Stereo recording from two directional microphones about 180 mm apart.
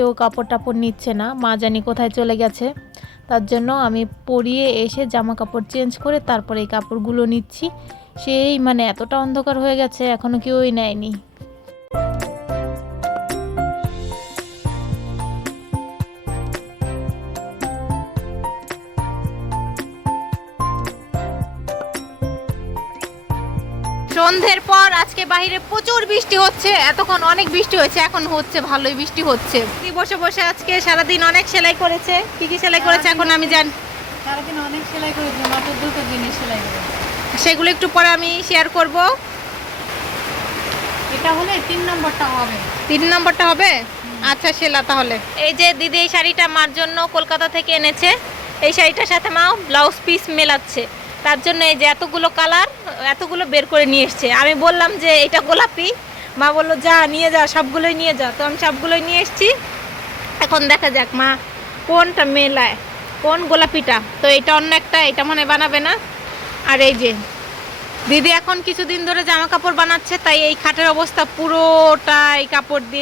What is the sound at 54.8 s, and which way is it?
Speech, centre (ahead or behind).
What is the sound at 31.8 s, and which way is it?
A woman's voice, 15° right (ahead or behind).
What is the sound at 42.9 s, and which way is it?
Speech, 10° right (ahead or behind).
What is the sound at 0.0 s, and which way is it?
A woman's voice, 30° left (ahead or behind).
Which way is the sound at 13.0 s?
Centre (ahead or behind).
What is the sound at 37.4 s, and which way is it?
Speech, centre (ahead or behind).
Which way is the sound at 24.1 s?
5° right (ahead or behind).